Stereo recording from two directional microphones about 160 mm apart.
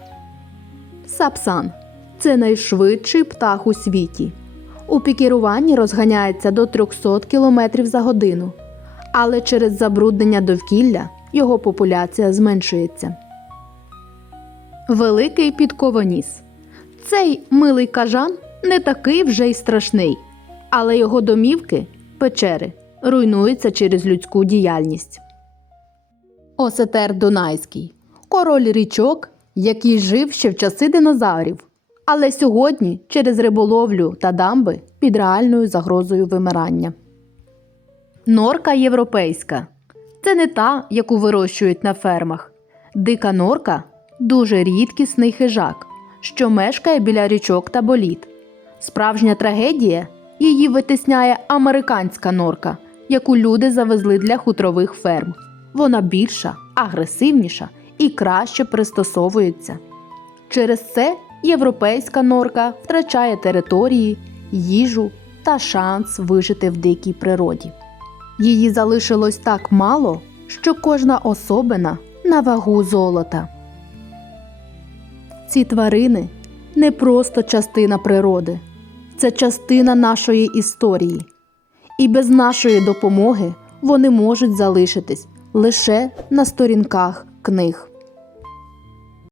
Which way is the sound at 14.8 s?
10° left (ahead or behind).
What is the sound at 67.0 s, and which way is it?
Speech, 25° left (ahead or behind).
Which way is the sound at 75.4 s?
15° left (ahead or behind).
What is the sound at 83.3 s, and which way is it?
A woman's voice, 20° left (ahead or behind).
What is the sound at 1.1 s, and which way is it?
A woman's voice, 15° left (ahead or behind).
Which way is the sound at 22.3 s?
15° left (ahead or behind).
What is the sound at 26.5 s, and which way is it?
A woman's voice, 25° left (ahead or behind).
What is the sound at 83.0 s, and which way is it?
Speech, 5° left (ahead or behind).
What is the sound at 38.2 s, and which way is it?
A woman's voice, 10° left (ahead or behind).